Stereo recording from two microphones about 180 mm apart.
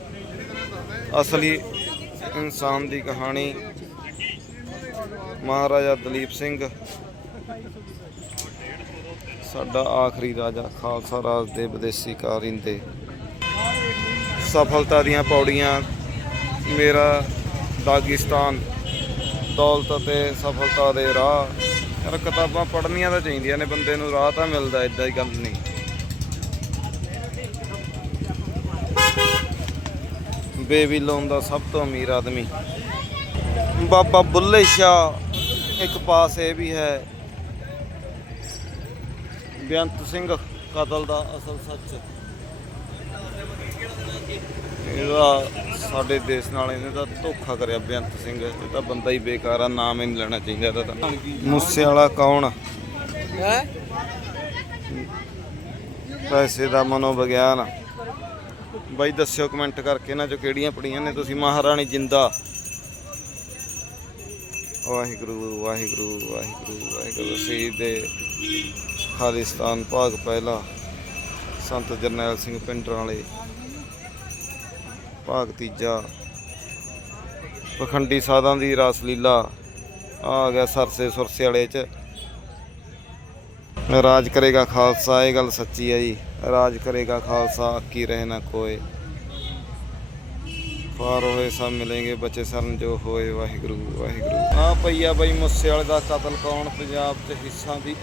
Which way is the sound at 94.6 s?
5° right (ahead or behind).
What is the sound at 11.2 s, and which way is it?
Speech, centre (ahead or behind).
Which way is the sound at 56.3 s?
5° left (ahead or behind).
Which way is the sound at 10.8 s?
20° left (ahead or behind).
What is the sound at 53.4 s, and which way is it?
Speech, 55° right (ahead or behind).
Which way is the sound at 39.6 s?
5° right (ahead or behind).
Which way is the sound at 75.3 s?
20° right (ahead or behind).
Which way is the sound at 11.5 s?
15° right (ahead or behind).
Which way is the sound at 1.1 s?
20° right (ahead or behind).